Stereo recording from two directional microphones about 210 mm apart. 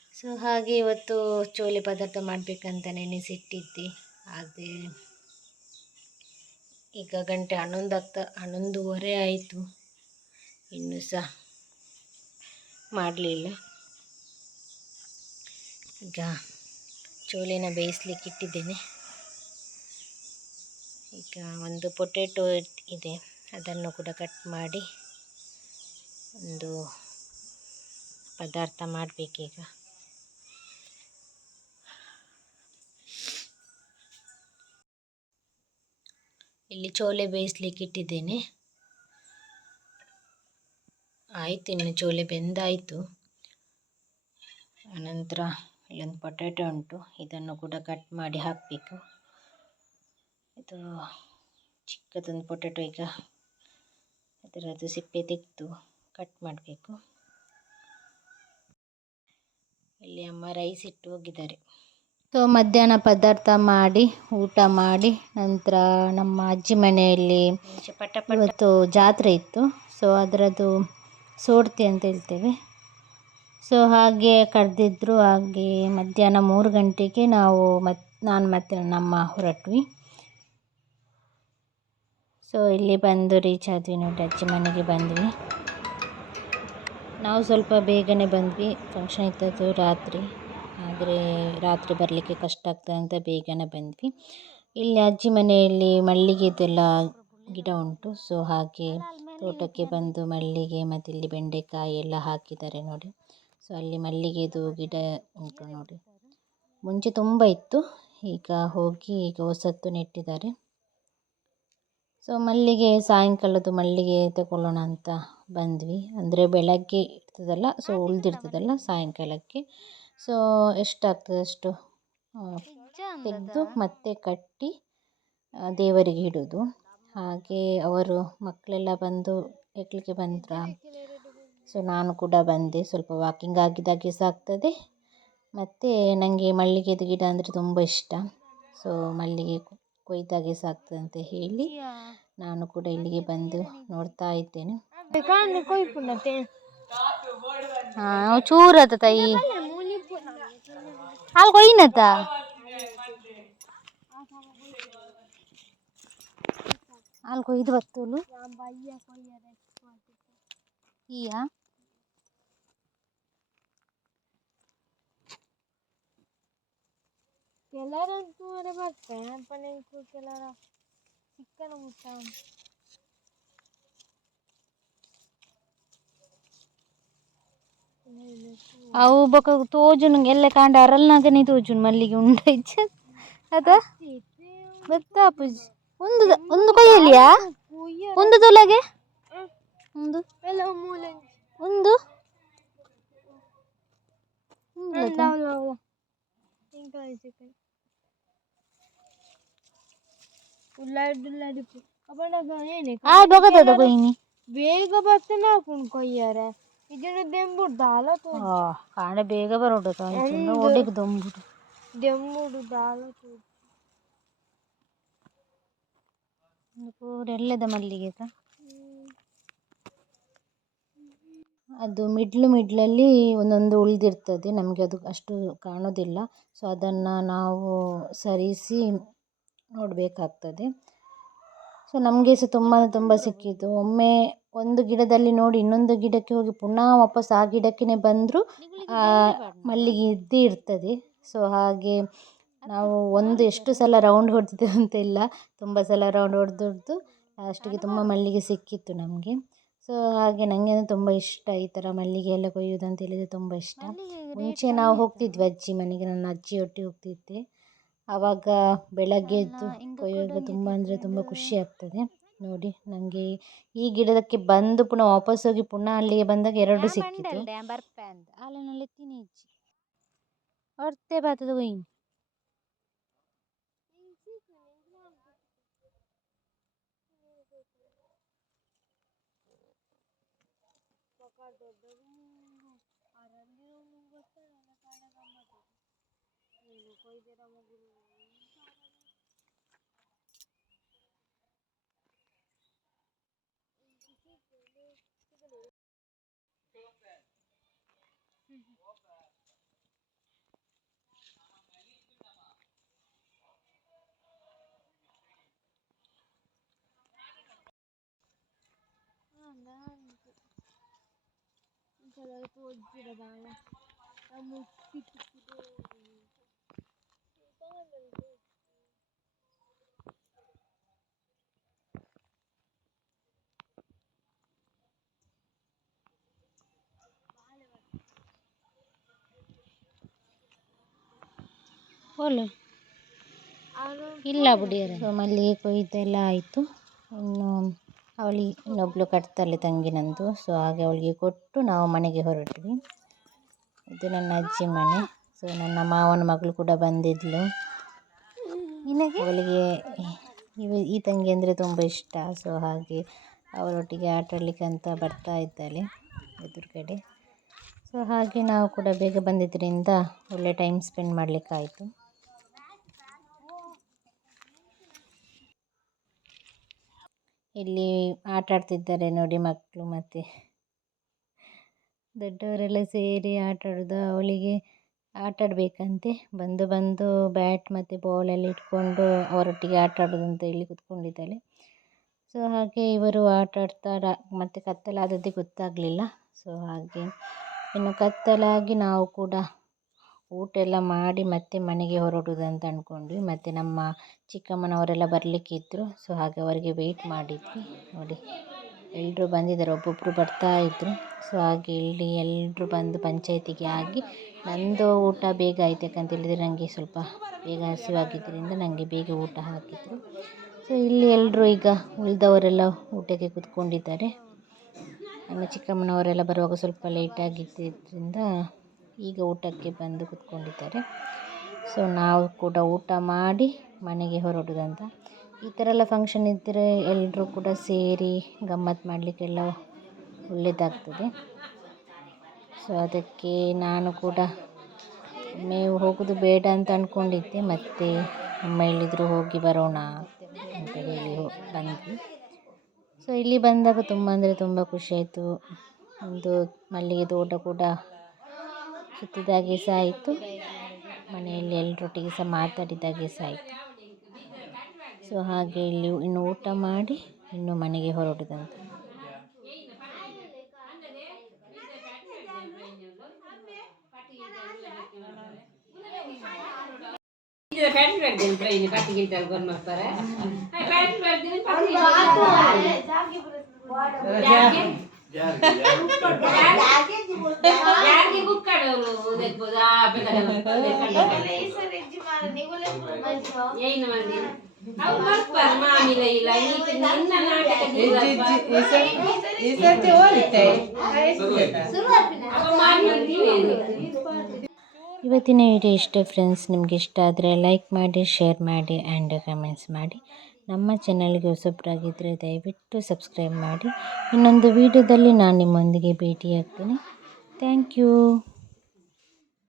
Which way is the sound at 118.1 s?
25° right (ahead or behind).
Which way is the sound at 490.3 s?
50° right (ahead or behind).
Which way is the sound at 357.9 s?
25° right (ahead or behind).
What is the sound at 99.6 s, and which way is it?
Speech, 25° right (ahead or behind).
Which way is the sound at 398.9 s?
15° right (ahead or behind).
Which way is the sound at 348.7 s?
20° right (ahead or behind).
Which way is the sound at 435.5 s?
20° right (ahead or behind).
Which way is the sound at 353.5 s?
10° right (ahead or behind).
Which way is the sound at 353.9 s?
25° right (ahead or behind).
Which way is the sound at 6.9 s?
Centre (ahead or behind).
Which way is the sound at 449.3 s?
25° right (ahead or behind).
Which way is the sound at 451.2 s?
20° right (ahead or behind).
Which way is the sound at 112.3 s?
25° right (ahead or behind).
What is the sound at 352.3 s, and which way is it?
Speech, 10° right (ahead or behind).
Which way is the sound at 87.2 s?
30° right (ahead or behind).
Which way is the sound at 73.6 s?
30° right (ahead or behind).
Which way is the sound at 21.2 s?
Centre (ahead or behind).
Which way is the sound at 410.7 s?
15° right (ahead or behind).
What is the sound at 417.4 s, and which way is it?
Speech, 20° right (ahead or behind).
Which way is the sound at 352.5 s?
25° right (ahead or behind).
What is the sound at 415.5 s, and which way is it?
A woman's voice, 20° right (ahead or behind).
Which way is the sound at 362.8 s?
10° right (ahead or behind).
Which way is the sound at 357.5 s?
5° right (ahead or behind).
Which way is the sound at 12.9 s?
Centre (ahead or behind).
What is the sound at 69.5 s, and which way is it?
Speech, 35° right (ahead or behind).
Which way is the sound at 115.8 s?
25° right (ahead or behind).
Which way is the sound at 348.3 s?
5° right (ahead or behind).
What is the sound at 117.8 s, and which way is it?
A woman's voice, centre (ahead or behind).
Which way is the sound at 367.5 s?
25° right (ahead or behind).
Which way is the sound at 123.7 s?
25° right (ahead or behind).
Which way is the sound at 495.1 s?
25° right (ahead or behind).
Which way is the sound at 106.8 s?
20° right (ahead or behind).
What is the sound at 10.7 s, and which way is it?
Speech, 5° left (ahead or behind).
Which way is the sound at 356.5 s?
25° right (ahead or behind).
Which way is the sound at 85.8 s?
25° left (ahead or behind).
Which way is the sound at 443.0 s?
20° right (ahead or behind).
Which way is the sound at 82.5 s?
30° right (ahead or behind).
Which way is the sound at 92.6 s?
30° right (ahead or behind).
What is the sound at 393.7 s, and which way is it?
A woman's voice, 20° right (ahead or behind).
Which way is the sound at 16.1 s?
Centre (ahead or behind).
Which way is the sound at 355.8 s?
10° right (ahead or behind).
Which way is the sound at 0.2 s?
5° left (ahead or behind).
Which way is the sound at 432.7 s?
25° right (ahead or behind).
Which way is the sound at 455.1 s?
25° right (ahead or behind).